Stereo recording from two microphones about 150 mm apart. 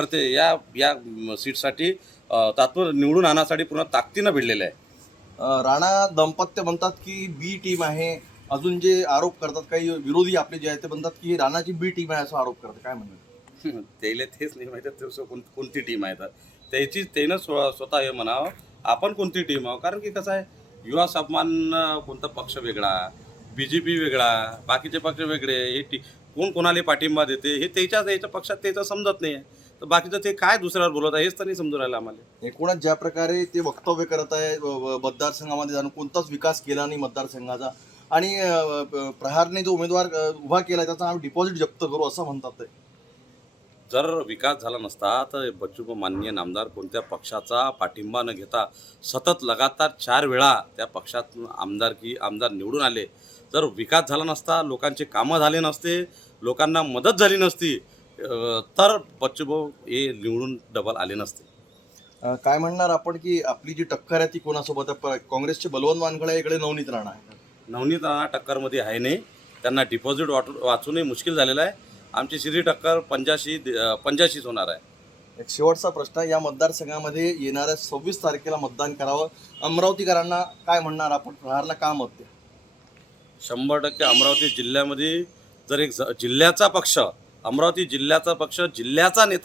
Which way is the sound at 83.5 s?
Centre (ahead or behind).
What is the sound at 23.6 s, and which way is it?
A man's voice, centre (ahead or behind).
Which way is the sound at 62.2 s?
45° left (ahead or behind).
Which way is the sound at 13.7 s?
15° right (ahead or behind).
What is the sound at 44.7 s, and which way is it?
Speech, centre (ahead or behind).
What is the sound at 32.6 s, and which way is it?
Speech, 35° left (ahead or behind).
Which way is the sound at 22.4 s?
10° right (ahead or behind).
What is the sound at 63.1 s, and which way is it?
Speech, 10° left (ahead or behind).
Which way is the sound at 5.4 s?
30° left (ahead or behind).